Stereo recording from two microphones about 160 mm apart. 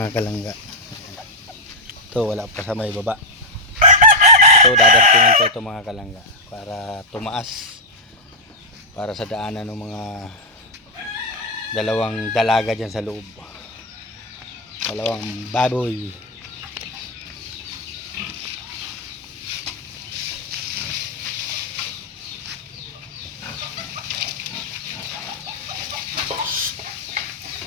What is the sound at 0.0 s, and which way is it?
Speech, 15° left (ahead or behind).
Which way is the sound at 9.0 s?
5° left (ahead or behind).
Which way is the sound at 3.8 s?
45° right (ahead or behind).